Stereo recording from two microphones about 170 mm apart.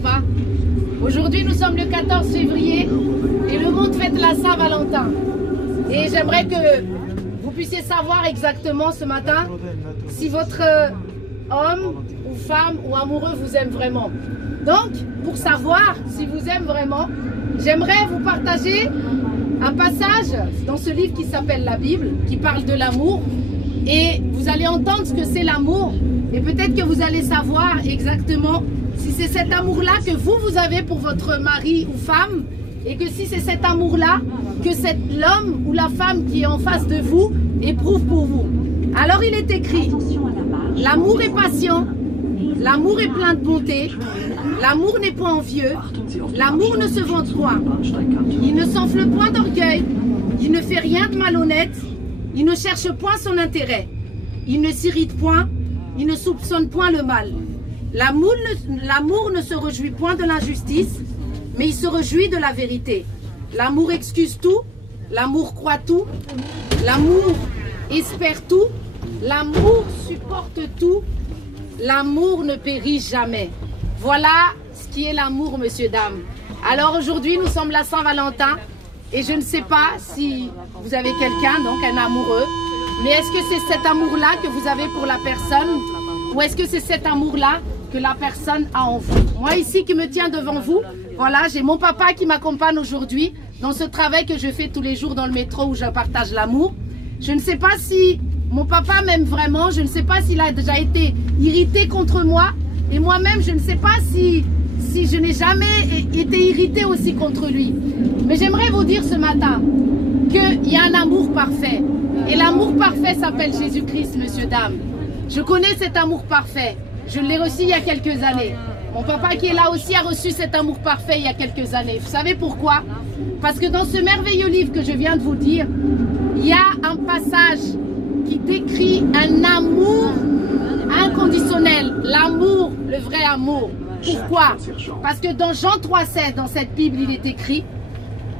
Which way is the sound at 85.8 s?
35° right (ahead or behind).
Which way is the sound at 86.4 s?
25° right (ahead or behind).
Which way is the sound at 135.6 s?
20° right (ahead or behind).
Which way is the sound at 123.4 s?
25° right (ahead or behind).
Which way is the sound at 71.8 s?
25° right (ahead or behind).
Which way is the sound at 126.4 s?
20° right (ahead or behind).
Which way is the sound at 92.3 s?
20° right (ahead or behind).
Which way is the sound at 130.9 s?
25° right (ahead or behind).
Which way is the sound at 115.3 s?
25° right (ahead or behind).